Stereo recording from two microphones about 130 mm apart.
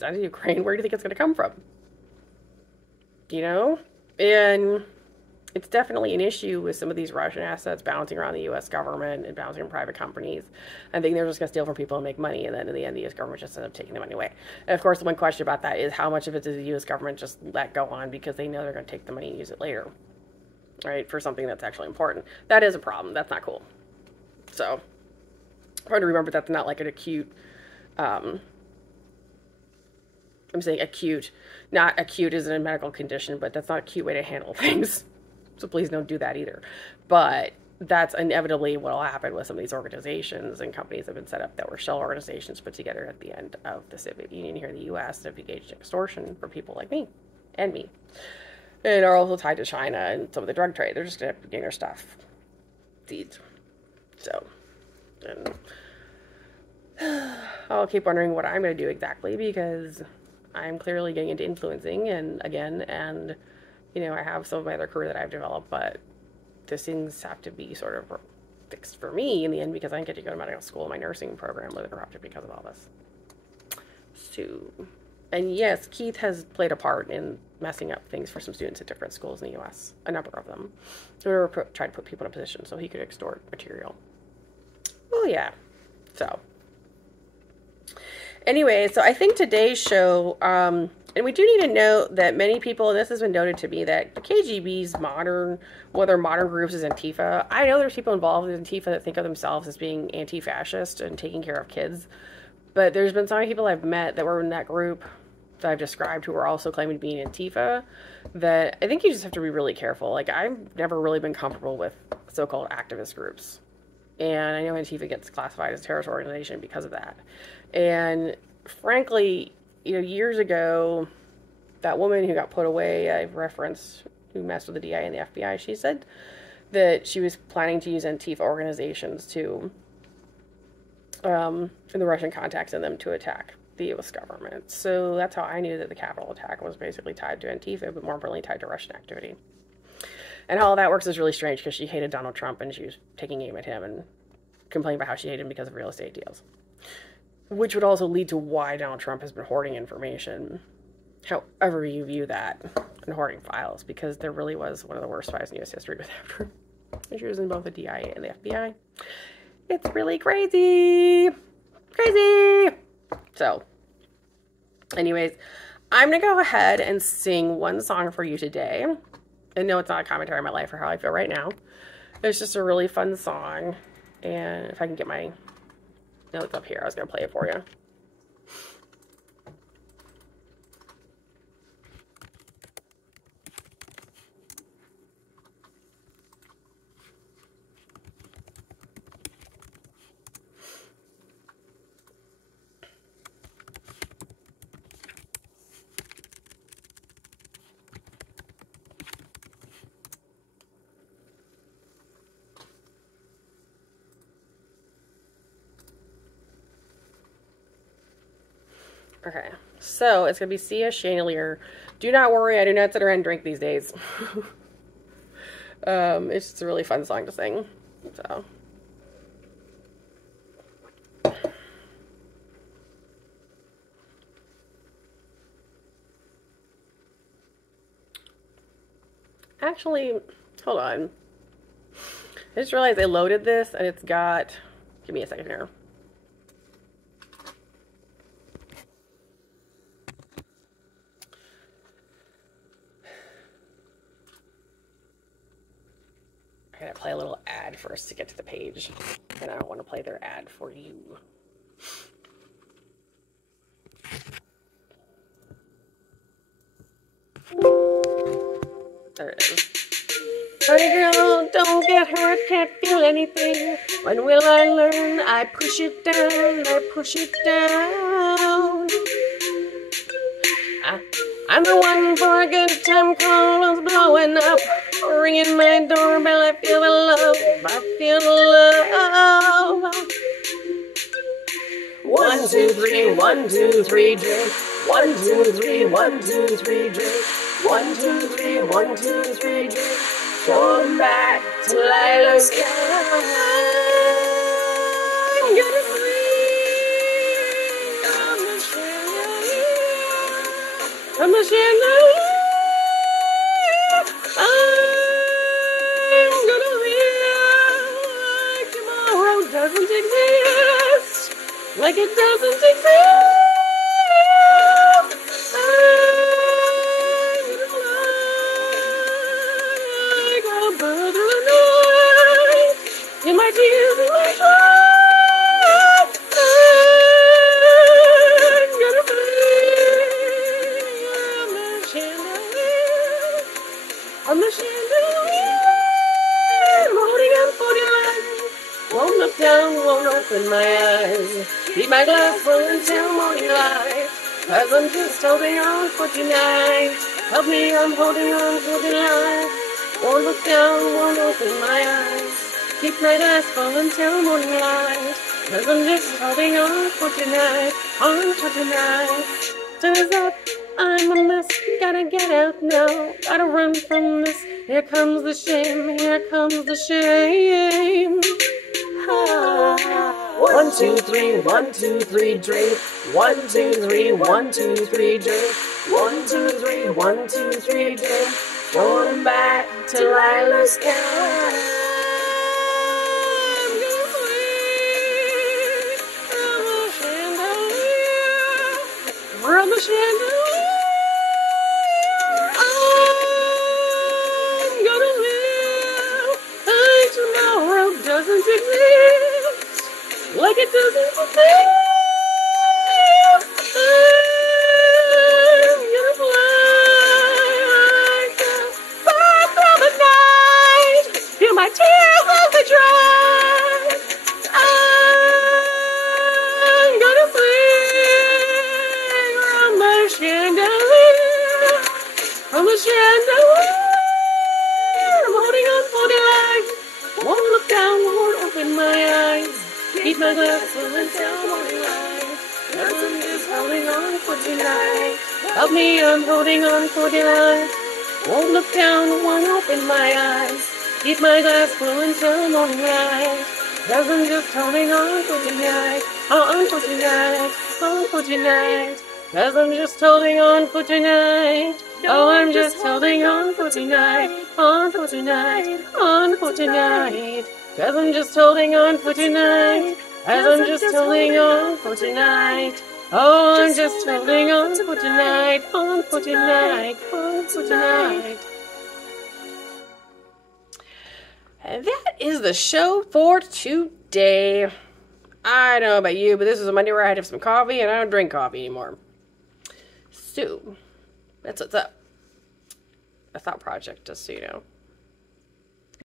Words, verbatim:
out of Ukraine, where do you think it's going to come from? You know? And it's definitely an issue with some of these Russian assets bouncing around the U S government and bouncing in private companies. I think they're just going to steal from people and make money, and then in the end, the U S government just ends up taking the money away. And of course, the one question about that is how much of it does the U S government just let go on because they know they're going to take the money and use it later, right, for something that's actually important. That is a problem. That's not cool. So, trying to remember that's not like an acute, um, I'm saying acute, not acute as in a medical condition, but that's not a cute way to handle things. So please don't do that either. But that's inevitably what will happen with some of these organizations and companies that have been set up that were shell organizations put together at the end of the Soviet Union here in the U S that have engaged in extortion for people like me and me. And are also tied to China and some of the drug trade. They're just going to have to gain their stuff. Deeds. So, and I'll keep wondering what I'm going to do exactly, because I'm clearly getting into influencing and again, and you know, I have some of my other career that I've developed, but these things have to be sort of fixed for me in the end, because I didn't get to go to medical school. My nursing program was interrupted because of all this. So, and yes, Keith has played a part in messing up things for some students at different schools in the U S, a number of them. So we tried to put people in a position so he could extort material. Oh yeah, so. Anyway, so I think today's show, um, and we do need to note that many people, and this has been noted to me, that the K G B's modern, one of their modern groups is Antifa. I know there's people involved in Antifa that think of themselves as being anti-fascist and taking care of kids. But there's been so many people I've met that were in that group that I've described who are also claiming to be Antifa that I think you just have to be really careful. Like, I've never really been comfortable with so-called activist groups. And I know Antifa gets classified as a terrorist organization because of that. And frankly, you know, years ago, that woman who got put away, I've referenced, who messed with the D I A and the F B I, she said that she was planning to use Antifa organizations to, um, and the Russian contacts in them to attack the U S government. So that's how I knew that the Capitol attack was basically tied to Antifa, but more importantly tied to Russian activity. And how all that works is really strange, because she hated Donald Trump and she was taking aim at him and complaining about how she hated him because of real estate deals. Which would also lead to why Donald Trump has been hoarding information, however you view that, and hoarding files, because there really was one of the worst spies in U S history with after. She was in both the D I A and the F B I. It's really crazy. Crazy. So, anyways, I'm going to go ahead and sing one song for you today. And no, it's not a commentary on my life or how I feel right now. It's just a really fun song. And if I can get my notes up here, I was going to play it for you. Okay, so it's going to be Sia Chandelier. Do not worry, I do not sit around and drink these days. um, it's just a really fun song to sing. So. Actually, hold on. I just realized I loaded this and it's got, give me a second here. I'm going to play a little ad first to get to the page, and I don't want to play their ad for you. There it is. Hey girl, don't get hurt, can't feel anything. When will I learn? I push it down, I push it down. I, I'm the one for a good time, call blowing up. Ringing my doorbell, I feel the love, I feel the love. One, two, three, one, two, three, drink. One, two, three, one, two, three, drink. One, two, three, one, two, three, drink. Come back to Lila's sky. I'm gonna sleep on the chandelier, on the chandelier. I'm gonna live like tomorrow doesn't exist, like it doesn't exist. In my tears, in my heart, I'm gonna play on the chandelier, on the chandelier. I'm holding on for your life, won't look down, won't open my eyes. Keep my glass full until morning light, 'cause I'm just holding on for tonight. Help me, I'm holding on for tonight. Won't look down, won't open my eyes. Keep my glass full until morning light, 'cause I'm just holding on for tonight, on for tonight. Turns up, I'm a mess, gotta get out now, gotta run from this. Here comes the shame, here comes the shame. Ah. One, two, three, one, two, three, drink. One, two, three, one, two, three, drink. One, two, three, one, two, three, drink. Going back to Lila's sky. From the chandelier, I'm gonna live like tomorrow doesn't exist, like it doesn't exist. I'm gonna fly like a bird from the night, feel my tears as they dry. I'm gonna swing from the chandelier, from the chandelier. I'm holding on for dear life, won't look down, won't open my eyes. Keep my glass full until morning light, 'cause I'm just holding on for tonight. Help me, I'm holding on for dear life, won't look down, won't open my eyes. Keep my glass full until morning light, 'cause I'm just holding on for tonight, on for tonight, on for tonight. 'Cause I'm just holding on for tonight. Oh, I'm just holding on for tonight. On for tonight. On for tonight. 'Cause I'm just holding on for tonight. As I'm just holding on for tonight. Oh, I'm just holding on for tonight. On for tonight. On for tonight. And that is the show for today. I don't know about you, but this is a Monday where I had to have some coffee, and I don't drink coffee anymore. So, that's what's up. A thought project, just so you know.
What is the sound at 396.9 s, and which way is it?
Music, 55° left (ahead or behind).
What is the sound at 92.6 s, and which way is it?
Speech, centre (ahead or behind).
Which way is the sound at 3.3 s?
5° right (ahead or behind).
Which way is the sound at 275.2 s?
Centre (ahead or behind).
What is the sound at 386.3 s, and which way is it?
Music, 55° left (ahead or behind).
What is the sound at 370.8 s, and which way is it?
Music, 55° left (ahead or behind).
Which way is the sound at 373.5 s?
55° left (ahead or behind).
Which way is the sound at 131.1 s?
5° right (ahead or behind).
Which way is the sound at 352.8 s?
55° left (ahead or behind).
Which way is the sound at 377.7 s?
55° left (ahead or behind).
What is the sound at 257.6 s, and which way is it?
Music, 35° left (ahead or behind).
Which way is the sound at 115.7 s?
5° right (ahead or behind).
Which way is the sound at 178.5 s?
10° right (ahead or behind).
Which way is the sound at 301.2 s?
Centre (ahead or behind).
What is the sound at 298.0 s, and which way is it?
Music, 55° left (ahead or behind).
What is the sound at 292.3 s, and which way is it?
Music, 55° left (ahead or behind).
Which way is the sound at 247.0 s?
5° right (ahead or behind).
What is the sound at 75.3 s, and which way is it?
Speech, centre (ahead or behind).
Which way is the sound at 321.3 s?
Centre (ahead or behind).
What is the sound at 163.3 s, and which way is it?
Speech, centre (ahead or behind).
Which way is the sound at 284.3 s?
50° left (ahead or behind).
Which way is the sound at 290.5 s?
50° left (ahead or behind).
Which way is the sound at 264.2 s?
Centre (ahead or behind).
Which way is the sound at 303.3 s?
Centre (ahead or behind).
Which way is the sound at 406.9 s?
55° left (ahead or behind).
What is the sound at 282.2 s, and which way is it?
Music, centre (ahead or behind).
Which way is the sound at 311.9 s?
55° left (ahead or behind).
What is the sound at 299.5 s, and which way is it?
Music, 55° left (ahead or behind).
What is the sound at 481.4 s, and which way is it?
Speech, centre (ahead or behind).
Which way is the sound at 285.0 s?
50° left (ahead or behind).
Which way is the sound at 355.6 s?
50° left (ahead or behind).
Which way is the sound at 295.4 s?
50° left (ahead or behind).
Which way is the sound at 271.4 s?
Centre (ahead or behind).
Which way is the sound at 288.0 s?
50° left (ahead or behind).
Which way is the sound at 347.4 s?
50° left (ahead or behind).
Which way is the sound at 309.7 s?
50° left (ahead or behind).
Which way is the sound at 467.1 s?
25° left (ahead or behind).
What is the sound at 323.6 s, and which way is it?
Music, 50° left (ahead or behind).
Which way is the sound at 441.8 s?
50° left (ahead or behind).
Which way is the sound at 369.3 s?
50° left (ahead or behind).